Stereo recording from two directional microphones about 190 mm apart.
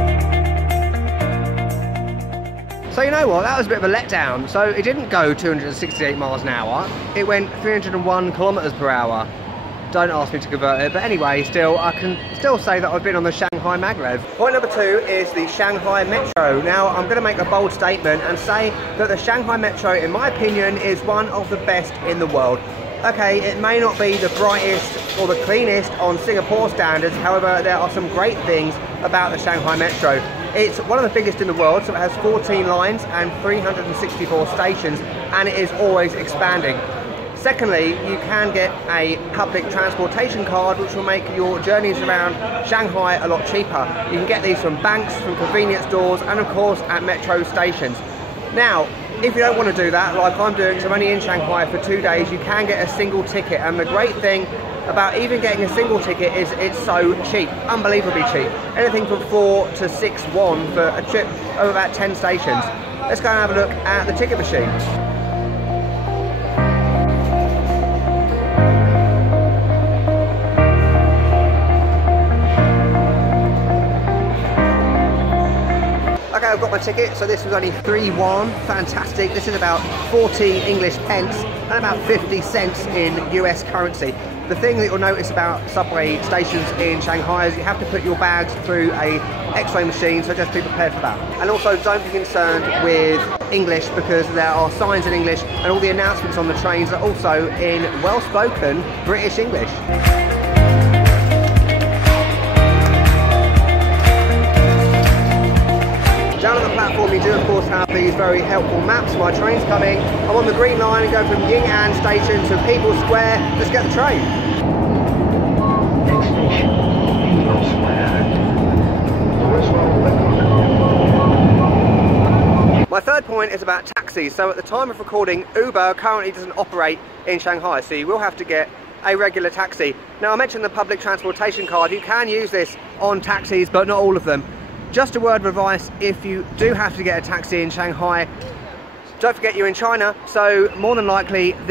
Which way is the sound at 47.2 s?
10° right (ahead or behind).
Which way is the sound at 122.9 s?
10° right (ahead or behind).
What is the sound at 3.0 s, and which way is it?
Speech, 5° right (ahead or behind).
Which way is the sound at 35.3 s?
10° right (ahead or behind).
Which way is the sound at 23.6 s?
15° right (ahead or behind).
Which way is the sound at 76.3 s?
15° right (ahead or behind).